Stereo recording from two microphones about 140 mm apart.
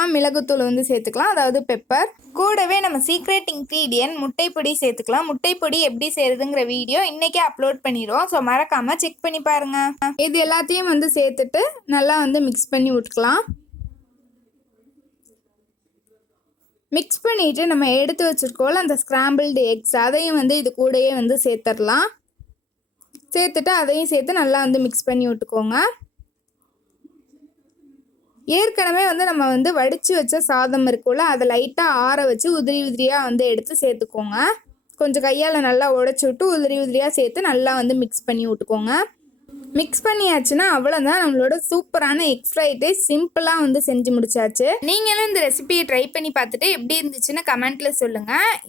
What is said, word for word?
மிளகுத்தூள் வந்து சேர்த்துக்கலாம், அதாவது பெப்பர். கூடவே நம்ம சீக்ரெட் இன்க்ரீடியன்ட் முட்டைப்பொடி சேர்த்துக்கலாம். முட்டைப்பொடி எப்படி செய்யறதுங்கிற வீடியோ இன்றைக்கே அப்லோட் பண்ணிடுவோம், ஸோ மறக்காமல் செக் பண்ணி பாருங்கள். இது எல்லாத்தையும் வந்து சேர்த்துட்டு நல்லா வந்து மிக்ஸ் பண்ணி விட்டுக்கலாம். மிக்ஸ் பண்ணிவிட்டு நம்ம எடுத்து வச்சுருக்கோம்ல அந்த ஸ்க்ராம்பிள்டு எக்ஸ், அதையும் வந்து இது கூடயே வந்து சேர்த்துடலாம். சேர்த்துட்டு அதையும் சேர்த்து நல்லா வந்து மிக்ஸ் பண்ணி விட்டுக்கோங்க. ஏற்கனவே வந்து நம்ம வந்து வடித்து வச்ச சாதம் இருக்குல்ல, அதை லைட்டாக ஆற வச்சு உதிரி உதிரியாக வந்து எடுத்து சேர்த்துக்கோங்க. கொஞ்சம் கையால் நல்லா உடச்சி விட்டு உதிரி உதிரியாக சேர்த்து நல்லா வந்து மிக்ஸ் பண்ணி விட்டுக்கோங்க. மிக்ஸ் பண்ணியாச்சுன்னா அவ்வளோதான், நம்மளோட சூப்பரான எக் ஃப்ரைட் ரைஸ் சிம்பிளாக வந்து செஞ்சு முடிச்சாச்சு. நீங்களும் இந்த ரெசிபியை ட்ரை பண்ணி பார்த்துட்டு எப்படி இருந்துச்சுன்னு கமெண்ட்டில் சொல்லுங்கள்.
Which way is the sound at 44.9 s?
5° left (ahead or behind).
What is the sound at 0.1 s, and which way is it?
A woman's voice, 20° left (ahead or behind).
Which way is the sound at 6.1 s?
15° left (ahead or behind).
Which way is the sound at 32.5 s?
20° left (ahead or behind).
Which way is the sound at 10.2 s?
30° left (ahead or behind).